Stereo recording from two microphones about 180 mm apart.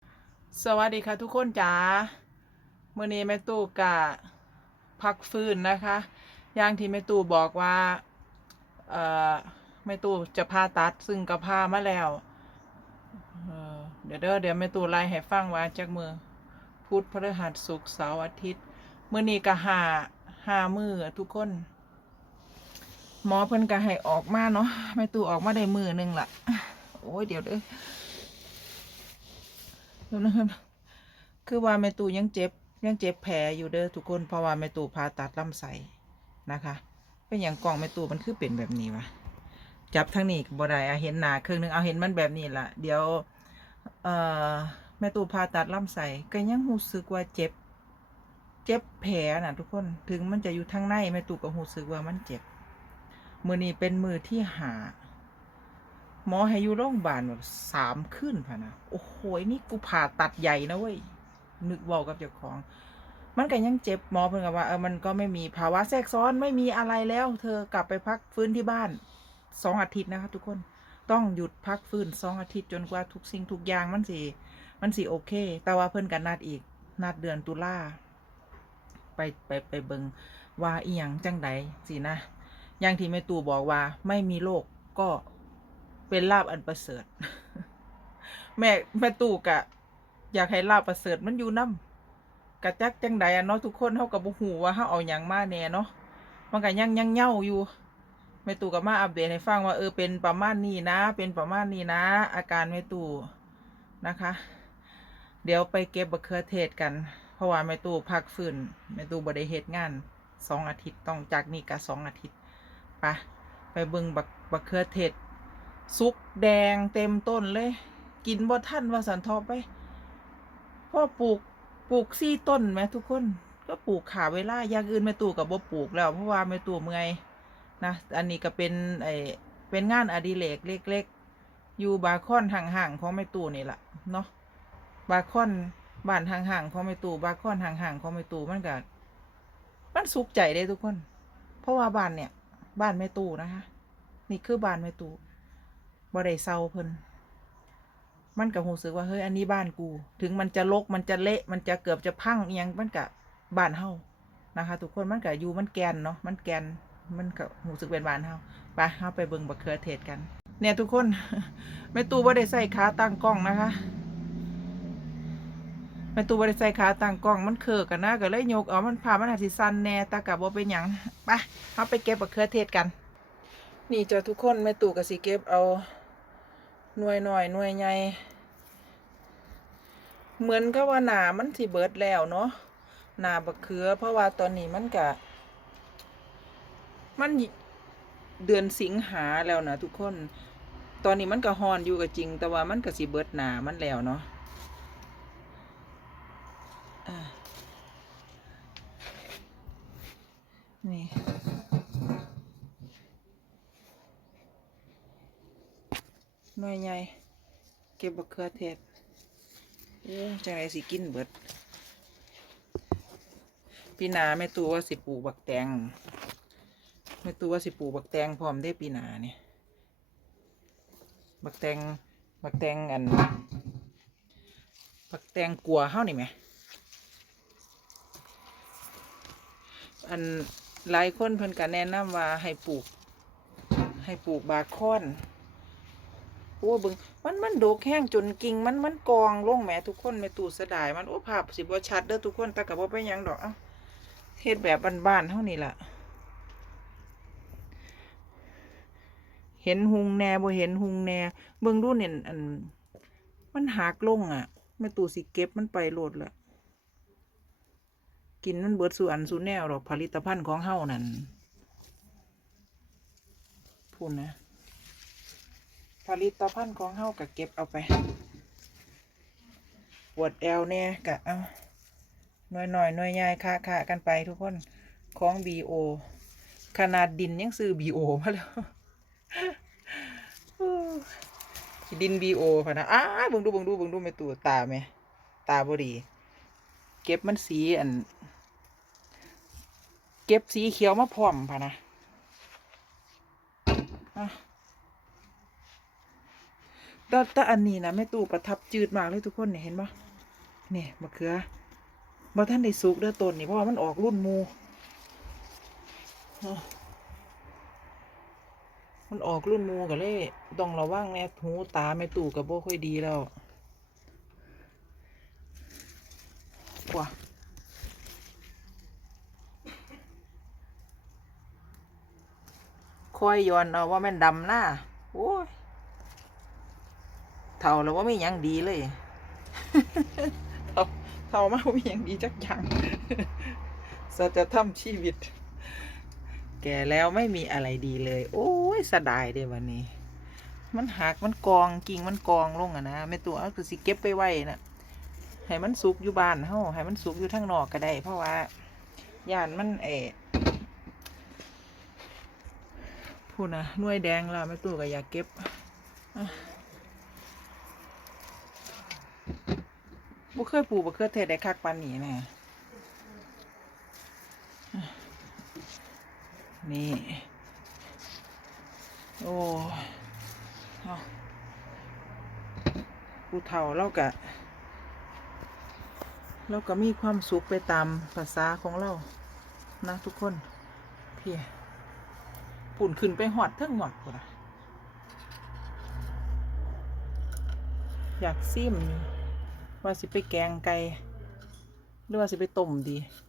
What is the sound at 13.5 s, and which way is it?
Speech, centre (ahead or behind).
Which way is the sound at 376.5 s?
15° left (ahead or behind).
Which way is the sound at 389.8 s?
10° left (ahead or behind).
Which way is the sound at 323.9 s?
10° left (ahead or behind).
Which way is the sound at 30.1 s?
5° left (ahead or behind).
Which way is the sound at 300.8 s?
Centre (ahead or behind).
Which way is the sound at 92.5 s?
10° right (ahead or behind).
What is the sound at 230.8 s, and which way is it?
Speech, centre (ahead or behind).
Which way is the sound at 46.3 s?
10° right (ahead or behind).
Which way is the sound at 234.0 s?
5° left (ahead or behind).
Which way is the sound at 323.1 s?
15° left (ahead or behind).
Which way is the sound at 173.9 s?
Centre (ahead or behind).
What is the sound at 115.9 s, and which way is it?
Speech, 5° right (ahead or behind).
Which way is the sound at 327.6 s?
10° left (ahead or behind).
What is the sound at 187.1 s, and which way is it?
Speech, centre (ahead or behind).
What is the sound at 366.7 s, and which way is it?
Speech, centre (ahead or behind).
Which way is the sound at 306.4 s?
10° left (ahead or behind).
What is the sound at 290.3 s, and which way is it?
Speech, 5° right (ahead or behind).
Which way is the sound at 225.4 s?
Centre (ahead or behind).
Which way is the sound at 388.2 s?
10° left (ahead or behind).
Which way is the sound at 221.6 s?
10° left (ahead or behind).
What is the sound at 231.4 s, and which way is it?
Speech, centre (ahead or behind).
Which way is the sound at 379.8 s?
10° left (ahead or behind).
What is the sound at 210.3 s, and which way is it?
Speech, centre (ahead or behind).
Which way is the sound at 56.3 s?
10° right (ahead or behind).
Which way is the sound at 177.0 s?
Centre (ahead or behind).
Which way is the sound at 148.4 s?
10° right (ahead or behind).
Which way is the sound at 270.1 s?
5° left (ahead or behind).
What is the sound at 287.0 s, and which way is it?
Speech, 5° right (ahead or behind).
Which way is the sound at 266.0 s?
Centre (ahead or behind).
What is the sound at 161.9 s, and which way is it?
Speech, 10° right (ahead or behind).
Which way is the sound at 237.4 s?
5° right (ahead or behind).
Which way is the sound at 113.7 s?
10° right (ahead or behind).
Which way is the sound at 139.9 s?
10° right (ahead or behind).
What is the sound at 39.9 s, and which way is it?
Speech, 10° right (ahead or behind).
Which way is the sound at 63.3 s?
10° right (ahead or behind).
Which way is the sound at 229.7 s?
5° left (ahead or behind).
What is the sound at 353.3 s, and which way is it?
Speech, centre (ahead or behind).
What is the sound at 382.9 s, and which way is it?
Speech, 10° left (ahead or behind).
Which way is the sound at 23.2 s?
10° right (ahead or behind).